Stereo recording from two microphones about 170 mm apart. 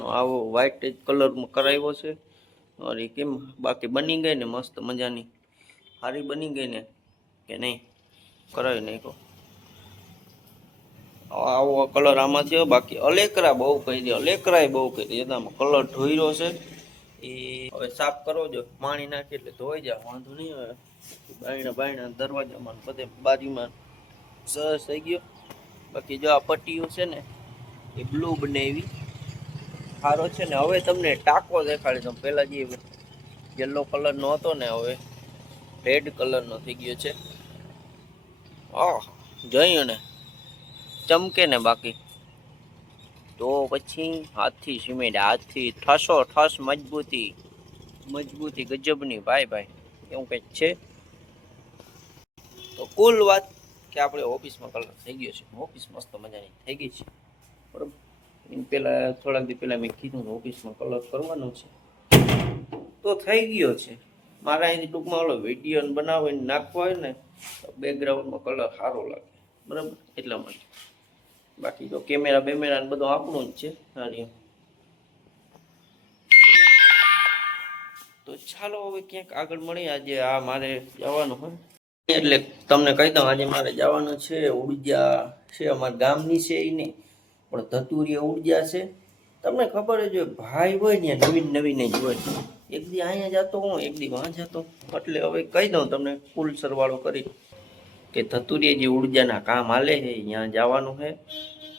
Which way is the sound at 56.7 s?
10° right (ahead or behind).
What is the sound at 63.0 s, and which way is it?
A man's voice, 15° right (ahead or behind).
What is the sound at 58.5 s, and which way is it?
Speech, 15° right (ahead or behind).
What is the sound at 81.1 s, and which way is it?
A man's voice, 5° left (ahead or behind).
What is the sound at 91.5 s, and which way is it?
A man's voice, centre (ahead or behind).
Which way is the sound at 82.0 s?
5° right (ahead or behind).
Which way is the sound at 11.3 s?
30° right (ahead or behind).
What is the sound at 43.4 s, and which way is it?
Speech, 10° right (ahead or behind).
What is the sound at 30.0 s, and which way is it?
Speech, 15° right (ahead or behind).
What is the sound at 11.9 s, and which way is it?
A man's voice, 10° right (ahead or behind).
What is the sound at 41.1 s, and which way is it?
Speech, 5° right (ahead or behind).